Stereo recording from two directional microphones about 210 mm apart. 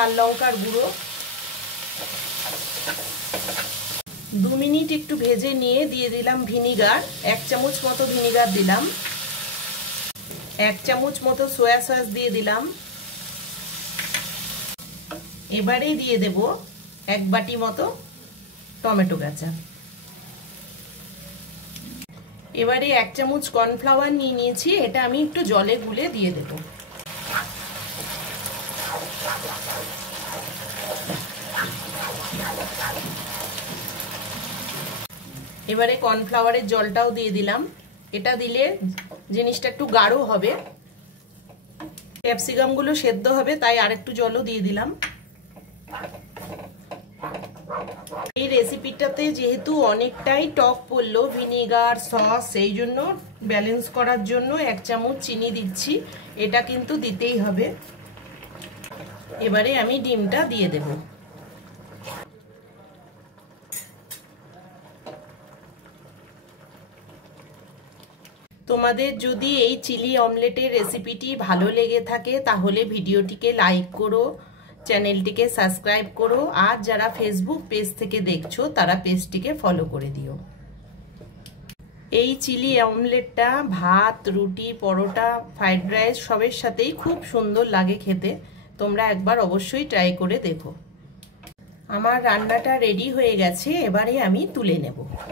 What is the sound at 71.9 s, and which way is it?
A woman's voice, 55° left (ahead or behind).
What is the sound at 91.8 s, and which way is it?
A woman's voice, 50° left (ahead or behind).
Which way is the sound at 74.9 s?
55° left (ahead or behind).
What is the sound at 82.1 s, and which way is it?
A woman's voice, 55° left (ahead or behind).